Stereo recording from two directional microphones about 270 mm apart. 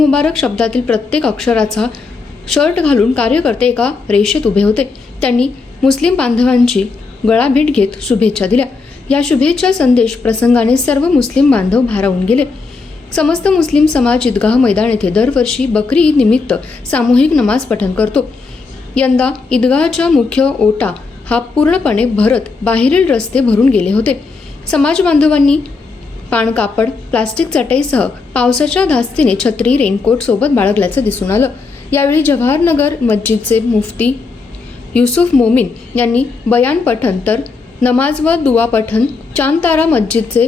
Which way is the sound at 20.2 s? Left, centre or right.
Centre.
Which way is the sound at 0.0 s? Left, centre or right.
Centre.